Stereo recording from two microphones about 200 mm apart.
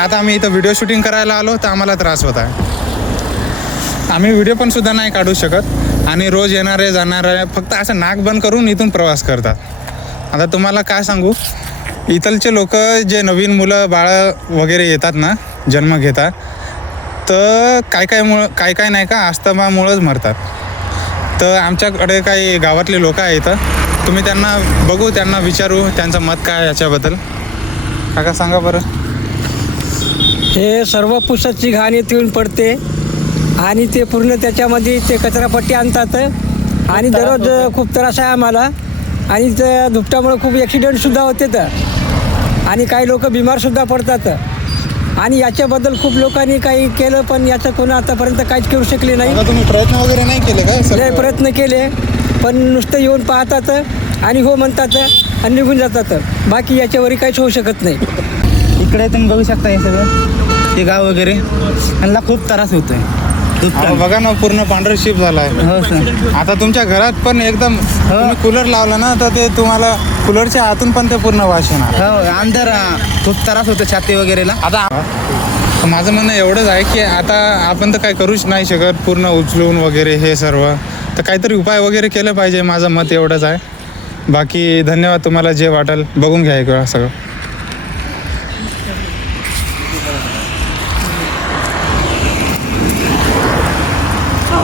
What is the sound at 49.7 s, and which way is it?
Speech, 20° left (ahead or behind).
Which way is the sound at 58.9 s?
55° left (ahead or behind).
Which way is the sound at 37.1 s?
35° left (ahead or behind).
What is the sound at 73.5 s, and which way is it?
Speech, 60° left (ahead or behind).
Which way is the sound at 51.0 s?
60° left (ahead or behind).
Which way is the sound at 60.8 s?
60° left (ahead or behind).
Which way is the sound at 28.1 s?
10° left (ahead or behind).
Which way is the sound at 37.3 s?
60° left (ahead or behind).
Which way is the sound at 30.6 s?
55° left (ahead or behind).